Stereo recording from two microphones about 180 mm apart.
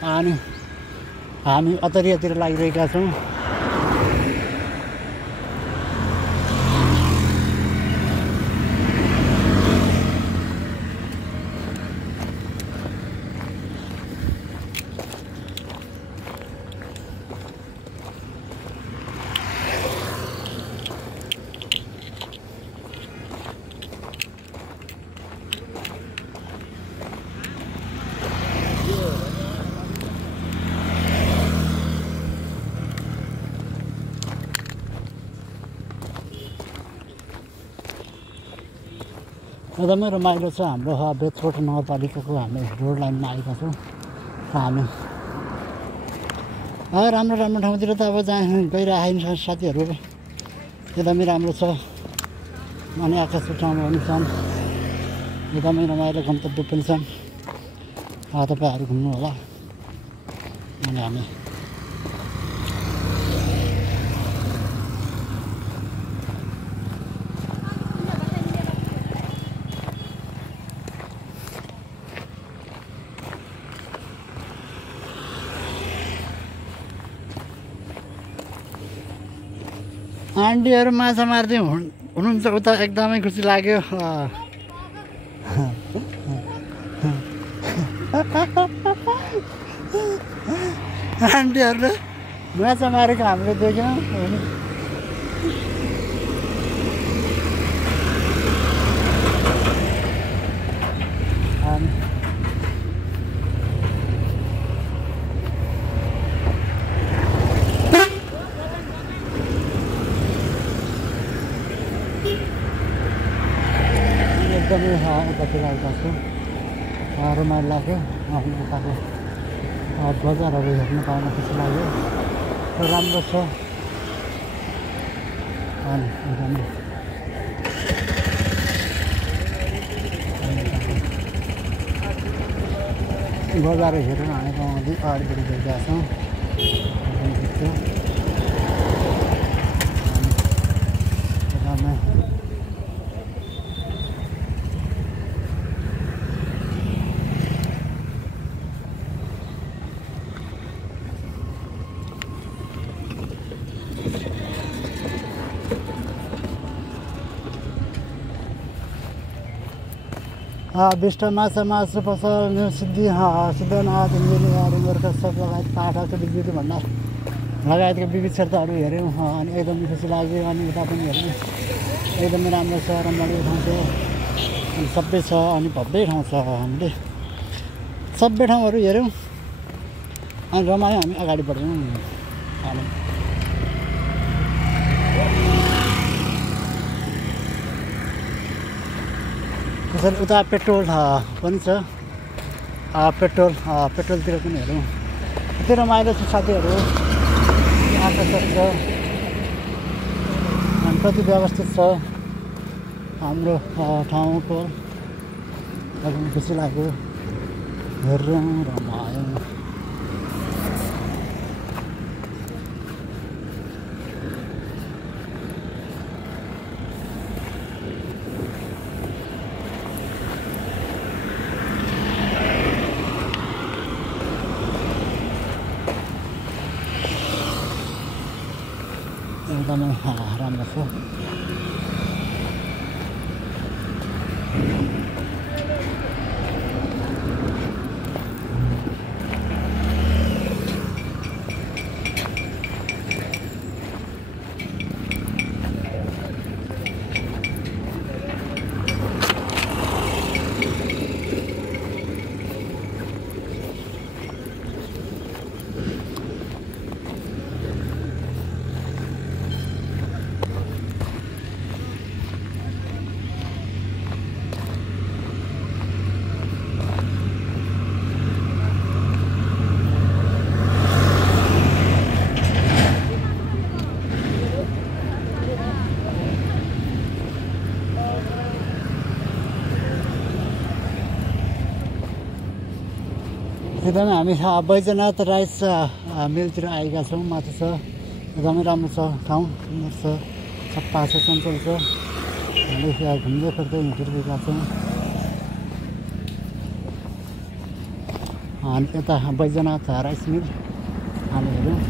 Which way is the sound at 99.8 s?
45° left (ahead or behind).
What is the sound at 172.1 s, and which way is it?
Speech, 45° right (ahead or behind).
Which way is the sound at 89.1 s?
45° right (ahead or behind).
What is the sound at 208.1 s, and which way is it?
Speech, 20° right (ahead or behind).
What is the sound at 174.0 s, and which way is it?
Vehicle, 50° left (ahead or behind).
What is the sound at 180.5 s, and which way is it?
Speech, 35° right (ahead or behind).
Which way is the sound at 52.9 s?
35° right (ahead or behind).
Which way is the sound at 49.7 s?
35° right (ahead or behind).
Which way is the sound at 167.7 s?
45° right (ahead or behind).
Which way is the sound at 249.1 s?
30° right (ahead or behind).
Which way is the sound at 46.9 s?
45° right (ahead or behind).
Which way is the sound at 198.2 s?
55° right (ahead or behind).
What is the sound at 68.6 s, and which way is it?
Vehicle, 45° left (ahead or behind).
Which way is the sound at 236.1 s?
50° left (ahead or behind).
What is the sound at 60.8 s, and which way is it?
Speech, 35° right (ahead or behind).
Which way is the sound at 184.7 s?
55° left (ahead or behind).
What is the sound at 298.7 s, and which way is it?
Speech, 30° right (ahead or behind).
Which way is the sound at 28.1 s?
50° left (ahead or behind).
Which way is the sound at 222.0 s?
45° left (ahead or behind).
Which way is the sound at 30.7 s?
50° left (ahead or behind).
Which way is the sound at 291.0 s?
65° right (ahead or behind).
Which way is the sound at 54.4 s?
40° left (ahead or behind).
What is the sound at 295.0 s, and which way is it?
Vehicle, 40° left (ahead or behind).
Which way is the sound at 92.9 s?
10° right (ahead or behind).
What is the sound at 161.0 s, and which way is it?
Speech, 20° right (ahead or behind).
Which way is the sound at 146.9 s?
45° left (ahead or behind).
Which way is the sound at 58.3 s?
45° right (ahead or behind).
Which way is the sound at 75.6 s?
35° left (ahead or behind).